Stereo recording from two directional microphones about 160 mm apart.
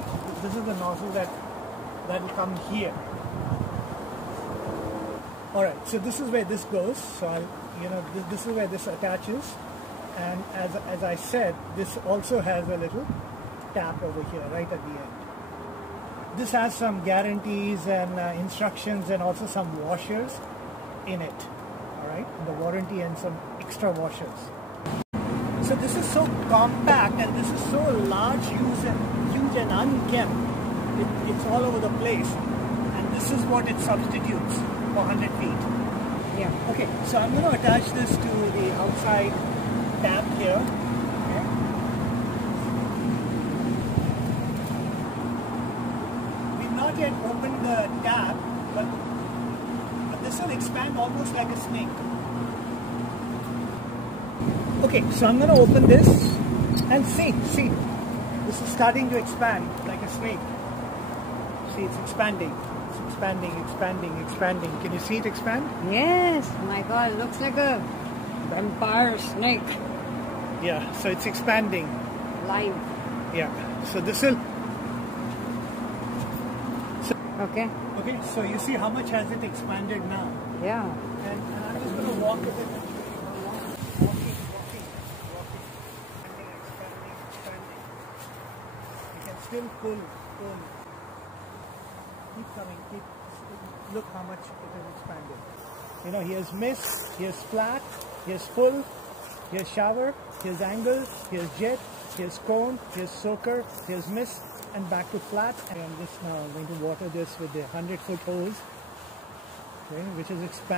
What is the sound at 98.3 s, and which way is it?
Speech, 65° right (ahead or behind).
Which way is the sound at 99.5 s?
75° right (ahead or behind).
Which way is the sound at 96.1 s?
50° right (ahead or behind).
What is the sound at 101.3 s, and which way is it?
Speech, 80° right.